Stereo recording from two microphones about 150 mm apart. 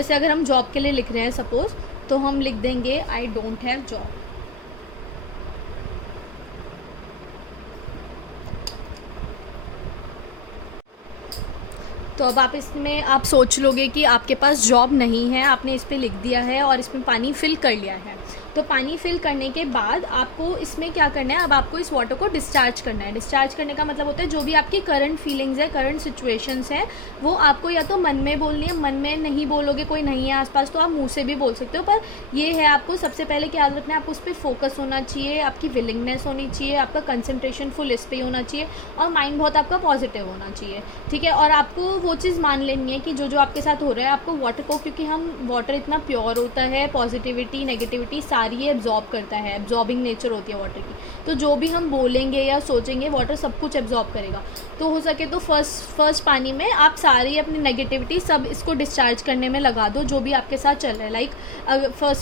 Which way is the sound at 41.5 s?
60° left (ahead or behind).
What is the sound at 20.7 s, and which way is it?
A woman's voice, 70° left (ahead or behind).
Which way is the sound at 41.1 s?
60° left (ahead or behind).